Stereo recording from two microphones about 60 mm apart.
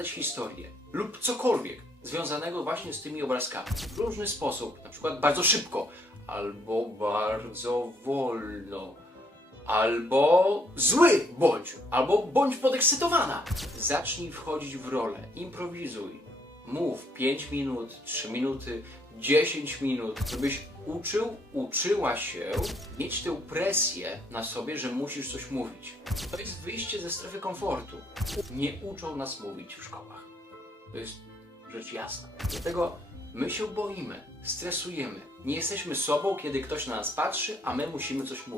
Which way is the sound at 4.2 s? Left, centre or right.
Right.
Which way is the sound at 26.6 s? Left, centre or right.
Right.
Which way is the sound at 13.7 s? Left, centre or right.
Right.